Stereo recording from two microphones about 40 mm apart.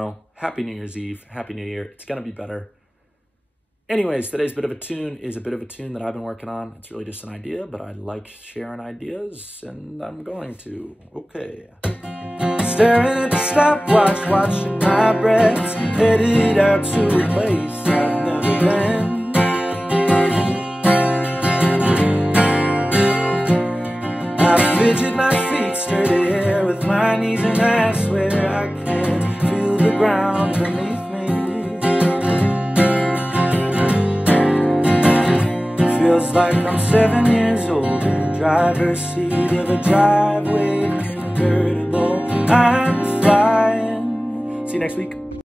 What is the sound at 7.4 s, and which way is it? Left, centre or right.
Music, right.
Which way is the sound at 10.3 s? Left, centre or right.
Left.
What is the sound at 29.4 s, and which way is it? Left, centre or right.
Music, right.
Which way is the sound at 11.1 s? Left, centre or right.
Right.